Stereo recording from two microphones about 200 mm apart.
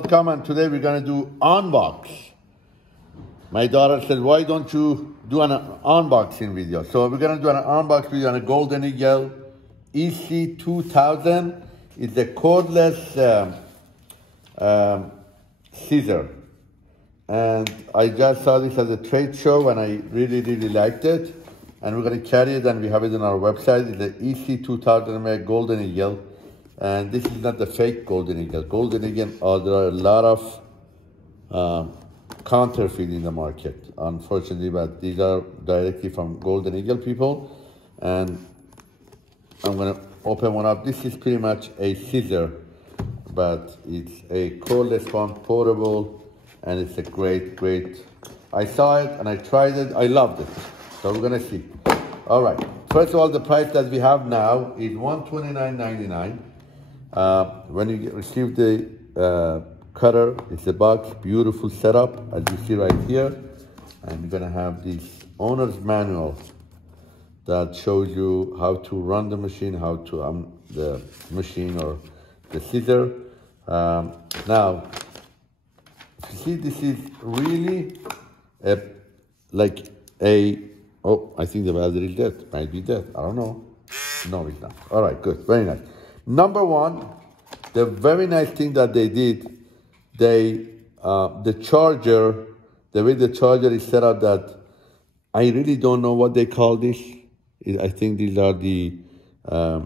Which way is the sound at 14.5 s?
35° right (ahead or behind).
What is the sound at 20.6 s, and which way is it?
A man's voice, 30° right (ahead or behind).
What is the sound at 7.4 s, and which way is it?
Speech, 15° right (ahead or behind).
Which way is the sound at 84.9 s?
25° right (ahead or behind).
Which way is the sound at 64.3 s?
30° right (ahead or behind).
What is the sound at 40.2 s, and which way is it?
Speech, 30° right (ahead or behind).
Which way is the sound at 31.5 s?
30° right (ahead or behind).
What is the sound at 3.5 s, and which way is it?
Speech, 40° right (ahead or behind).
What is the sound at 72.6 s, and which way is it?
Speech, 30° right (ahead or behind).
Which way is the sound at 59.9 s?
30° right (ahead or behind).